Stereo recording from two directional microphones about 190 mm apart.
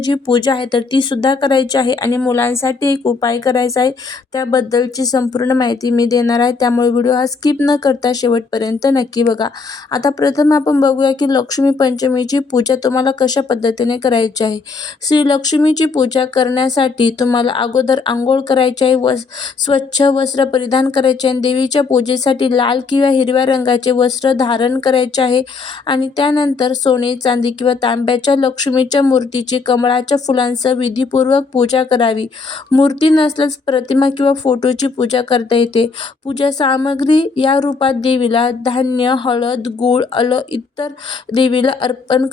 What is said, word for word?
जी पूजा आहे तर ती सुद्धा करायची आहे आणि मुलांसाठी एक उपाय करायचा आहे, त्याबद्दलची संपूर्ण माहिती मी देणार आहे, त्यामुळे व्हिडिओ हा स्किप न करता शेवटपर्यंत नक्की बघा। आता प्रथम आपण बघूया की लक्ष्मी पंचमीची पूजा तुम्हाला कशा पद्धतीने करायची आहे। श्री लक्ष्मीची पूजा करण्यासाठी तुम्हाला अगोदर आंघोळ करायची आहे व स्वच्छ वस्त्र परिधान करायचे आहे। देवीच्या पूजेसाठी लाल किंवा हिरव्या रंगाचे वस्त्र धारण करायचे आहे आणि त्यानंतर सोने चांदी किंवा तांब्याच्या लक्ष्मीच्या मूर्तीची कमळाच्या फुलांसह विधीपूर्वक पूजा करावी। मूर्ती नसल्यास प्रतिमा किंवा फोटोची पूजा करता येते। पूजा सामग्री या रूपात देवीला धान्य, हळद, गूळ, आलं इतर देवीला अर्पण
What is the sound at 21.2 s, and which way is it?
Speech, 20° left (ahead or behind).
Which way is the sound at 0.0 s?
25° left (ahead or behind).